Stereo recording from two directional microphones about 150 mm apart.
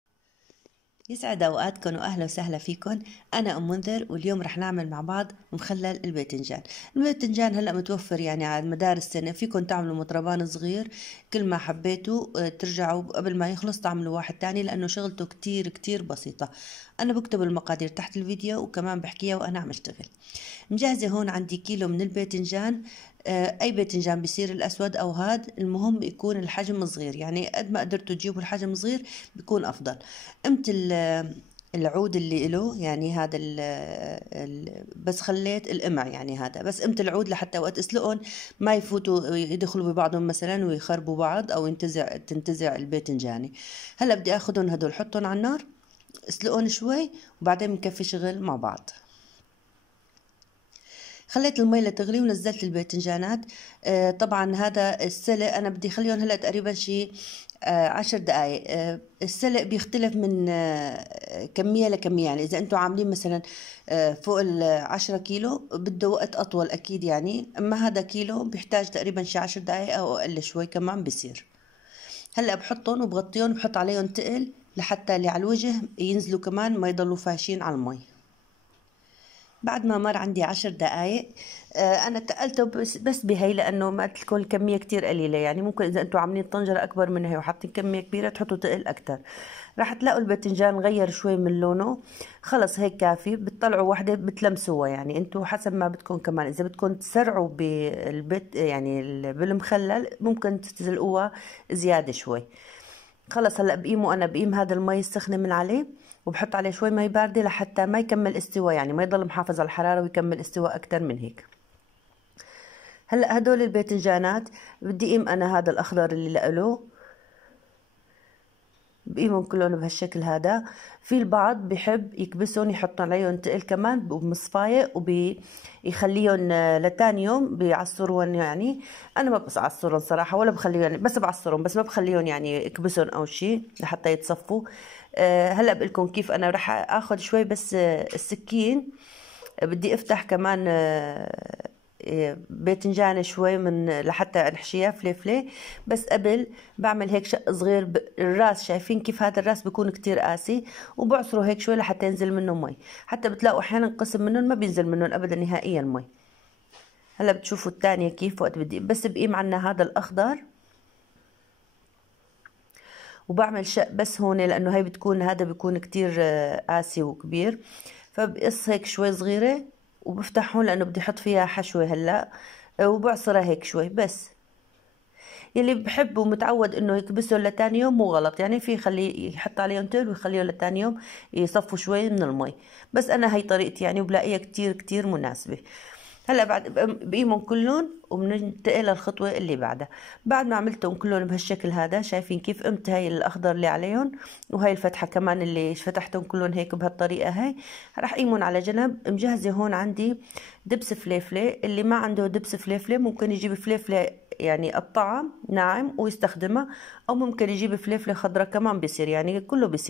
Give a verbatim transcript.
يسعد أوقاتكم وأهلا وسهلا فيكم. أنا أم منذر واليوم رح نعمل مع بعض مخلل الباذنجان. الباذنجان هلأ متوفر يعني على مدار السنة، فيكم تعملوا مطربان صغير كل ما حبيتوا ترجعوا قبل ما يخلص تعملوا واحد تاني، لأنه شغلته كتير كتير بسيطة. أنا بكتب المقادير تحت الفيديو وكمان بحكيها وأنا عم اشتغل. مجهزة هون عندي كيلو من الباذنجان، أي باذنجان بيصير الأسود أو هاد، المهم يكون الحجم صغير، يعني قد ما قدرتوا تجيبوا الحجم صغير بيكون أفضل. قمت العود اللي له يعني هذا ال ال بس خليت القمع يعني هذا بس قمت العود لحتى وقت اسلقهم ما يفوتوا يدخلوا ببعضهم مثلا ويخربوا بعض أو ينتزع تنتزع الباذنجاني. هلا بدي اخذهم هدول حطهم على النار اسلقهم شوي وبعدين بنكفي شغل مع بعض. خليت المي لتغلي ونزلت الباذنجانات. آه طبعا هذا السلق انا بدي خليهم هلا تقريبا شي آه عشر دقايق. آه السلق بيختلف من آه كميه لكميه، يعني اذا انتم عاملين مثلا آه فوق العشرة كيلو بده وقت اطول اكيد يعني، اما هذا كيلو بيحتاج تقريبا شي عشر دقايق او اقل شوي كمان بصير. هلا بحطهم وبغطيهم وبحط عليهم تقل لحتى اللي على الوجه ينزلوا كمان ما يضلوا فاشين على المي. بعد ما مر عندي عشر دقايق آه انا تقلته بس, بس بهي، لانه ما تكون الكميه كتير قليله، يعني ممكن اذا انتم عاملين طنجره اكبر من هي وحاطين كميه كبيره تحطوا تقل اكتر. راح تلاقوا الباذنجان غير شوي من لونه، خلص هيك كافي. بتطلعوا وحده بتلمسوها، يعني انتم حسب ما بدكم. كمان اذا بدكم تسرعوا بالبيت يعني بالمخلل ممكن تزلقوها زياده شوي. خلص هلا بقيمه انا بقيم هذا المي السخنه من عليه وبحط عليه شوي مي بارده لحتى ما يكمل استواء، يعني ما يضل محافظ على الحراره ويكمل استواء اكتر من هيك. هلا هدول الباذنجانات بدي اقيم انا هذا الاخضر اللي لقلوه، بقيمهم كلهم بهالشكل هذا. في البعض بحب يكبسهم يحط عليهم تقل كمان بمصفايه وبيخليهم لتاني يوم بيعصرون. يعني انا ما بعصرهم صراحه ولا بخليهم، يعني بس بعصرهم بس ما بخليهم يعني اكبسهم او شيء لحتى يتصفوا. أه هلا بقلكم كيف انا رح اخذ شوي بس السكين بدي افتح كمان أه باذنجان شوي من لحتى نحشيها فليفله، بس قبل بعمل هيك شق صغير بالراس. شايفين كيف هذا الراس بيكون كتير قاسي، وبعصره هيك شوي لحتى ينزل منه مي. حتى بتلاقوا احيانا قسم منهم ما بينزل منهم ابدا نهائيا مي. هلا بتشوفوا الثانيه كيف وقت بدي بس بقيم عنا هذا الاخضر وبعمل شق بس هون، لانه هي بتكون هذا بيكون كتير قاسي وكبير، فبقص هيك شوي صغيره وبفتح هون لانه بدي احط فيها حشوه هلا، وبعصرها هيك شوي بس. يلي بحب ومتعود انه يكبسهم لتاني يوم مو غلط، يعني في خليه يحط عليهم تقل ويخليهم لتاني يوم يصفوا شوي من المي. بس انا هي طريقتي يعني وبلاقيها كتير كتير مناسبه. هلا بعد بقيمهم كلهم وبننتقل للخطوه اللي بعدها. بعد ما عملتهم كلهم بهالشكل هذا، شايفين كيف قمت هاي الاخضر اللي عليهم وهي الفتحه كمان اللي فتحتهم كلهم هيك بهالطريقه هاي، راح اقيمهم على جنب. مجهزه هون عندي دبس فليفله، اللي ما عنده دبس فليفله ممكن يجيب فليفله يعني قطعها ناعم ويستخدمها، او ممكن يجيب فليفله خضراء كمان بيصير، يعني كله بيصير.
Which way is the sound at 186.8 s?
5° right (ahead or behind).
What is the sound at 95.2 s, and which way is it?
Speech, 10° right (ahead or behind).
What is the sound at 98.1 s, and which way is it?
Speech, 10° right (ahead or behind).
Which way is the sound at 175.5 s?
5° right (ahead or behind).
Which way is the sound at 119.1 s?
10° right (ahead or behind).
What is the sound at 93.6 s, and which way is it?
Speech, 10° right (ahead or behind).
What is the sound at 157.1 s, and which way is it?
Speech, centre (ahead or behind).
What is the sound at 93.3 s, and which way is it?
Speech, 20° right (ahead or behind).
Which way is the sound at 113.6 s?
10° right (ahead or behind).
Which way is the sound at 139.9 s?
Centre (ahead or behind).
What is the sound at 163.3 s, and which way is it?
A woman's voice, 5° right (ahead or behind).